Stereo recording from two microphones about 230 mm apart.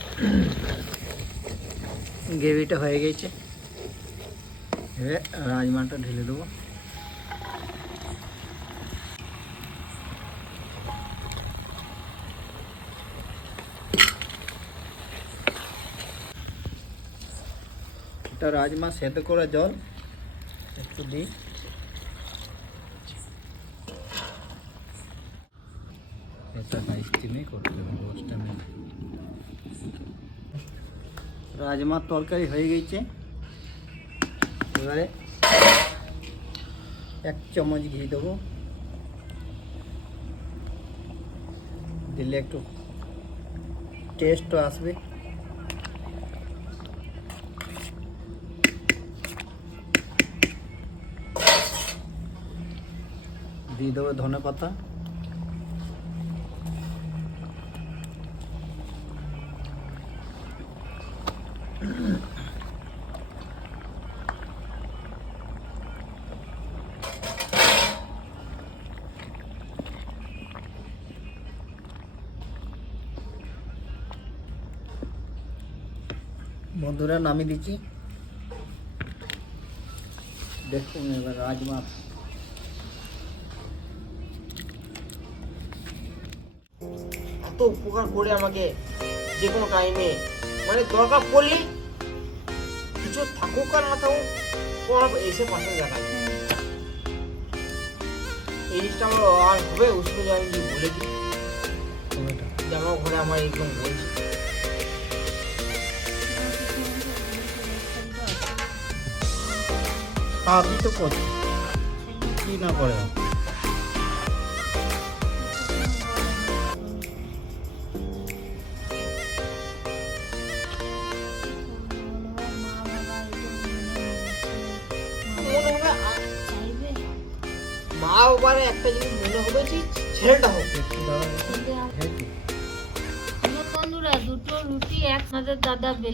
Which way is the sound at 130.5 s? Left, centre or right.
Centre.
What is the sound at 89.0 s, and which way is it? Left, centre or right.
Music, centre.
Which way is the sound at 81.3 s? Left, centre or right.
Centre.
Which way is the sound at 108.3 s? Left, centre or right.
Centre.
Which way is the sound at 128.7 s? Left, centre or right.
Centre.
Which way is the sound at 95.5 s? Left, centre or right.
Centre.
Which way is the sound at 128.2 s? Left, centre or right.
Right.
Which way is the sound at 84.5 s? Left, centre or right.
Centre.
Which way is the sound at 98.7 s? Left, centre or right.
Centre.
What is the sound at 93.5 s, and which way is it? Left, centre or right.
Music, centre.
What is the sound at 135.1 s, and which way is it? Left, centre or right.
Music, centre.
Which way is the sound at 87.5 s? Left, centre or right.
Right.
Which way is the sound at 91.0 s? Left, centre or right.
Centre.